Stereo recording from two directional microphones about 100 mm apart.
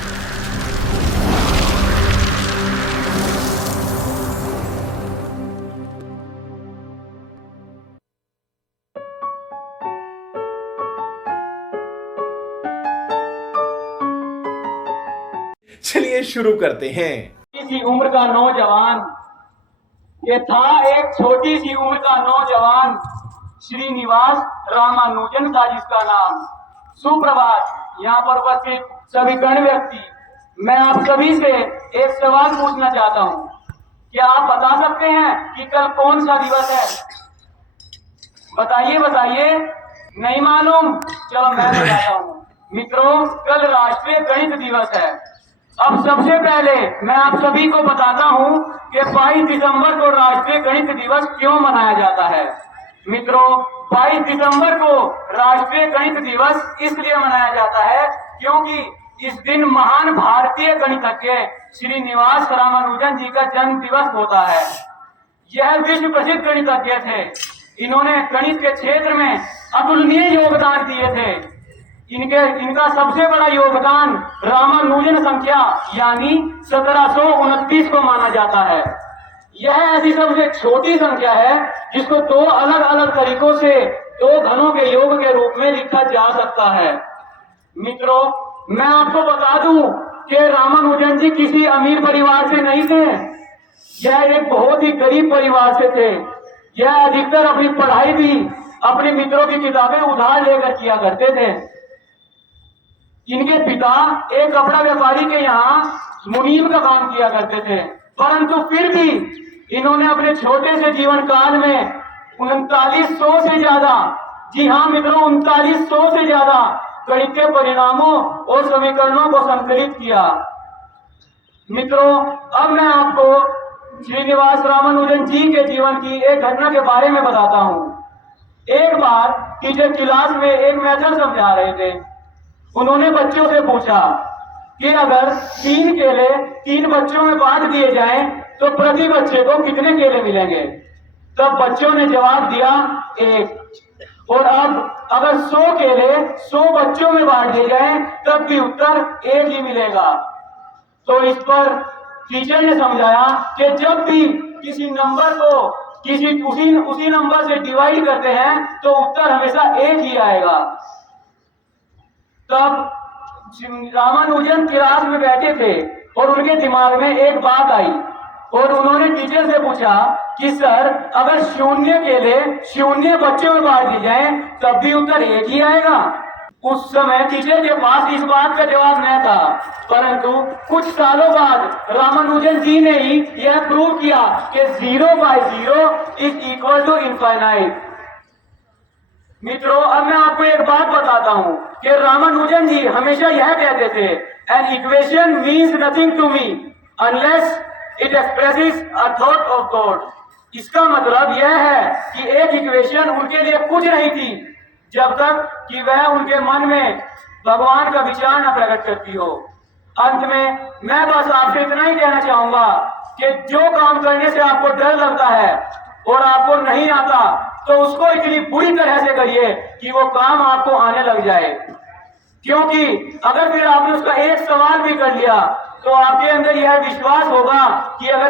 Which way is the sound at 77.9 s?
90° left.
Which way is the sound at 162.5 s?
45° left (ahead or behind).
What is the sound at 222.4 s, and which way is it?
A man's voice, 35° left (ahead or behind).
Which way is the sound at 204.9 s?
35° left (ahead or behind).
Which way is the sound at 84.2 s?
65° left (ahead or behind).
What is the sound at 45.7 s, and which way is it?
A man's voice, 50° left (ahead or behind).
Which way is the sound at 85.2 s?
90° left.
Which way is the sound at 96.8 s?
45° left (ahead or behind).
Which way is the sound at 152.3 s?
45° left (ahead or behind).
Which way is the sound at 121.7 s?
30° left (ahead or behind).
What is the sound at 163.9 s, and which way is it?
A man's voice, 50° left (ahead or behind).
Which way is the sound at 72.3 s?
50° left (ahead or behind).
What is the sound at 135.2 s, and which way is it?
A woman's voice, 65° left (ahead or behind).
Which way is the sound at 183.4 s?
90° left.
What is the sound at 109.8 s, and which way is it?
A man's voice, 45° left (ahead or behind).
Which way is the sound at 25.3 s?
65° left (ahead or behind).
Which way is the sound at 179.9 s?
65° left (ahead or behind).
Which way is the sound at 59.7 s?
50° left (ahead or behind).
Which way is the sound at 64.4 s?
25° left (ahead or behind).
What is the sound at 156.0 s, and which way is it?
A woman's voice, 45° left (ahead or behind).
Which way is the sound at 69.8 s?
50° left (ahead or behind).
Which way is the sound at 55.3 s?
45° left (ahead or behind).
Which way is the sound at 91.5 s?
45° left (ahead or behind).